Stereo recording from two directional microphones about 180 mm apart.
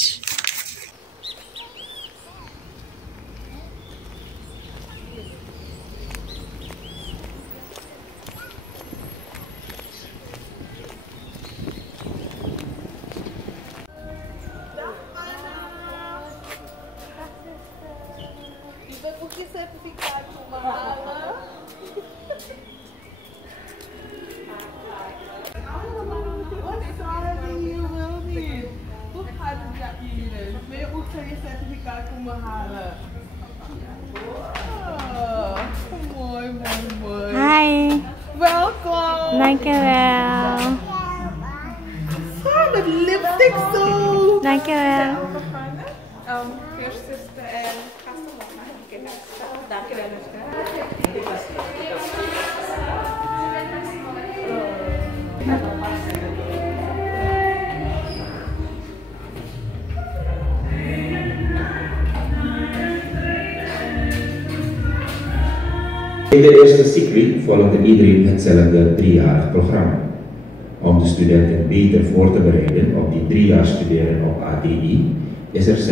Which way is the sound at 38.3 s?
5° right (ahead or behind).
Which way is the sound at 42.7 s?
55° right (ahead or behind).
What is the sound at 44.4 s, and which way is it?
Speech, 5° right (ahead or behind).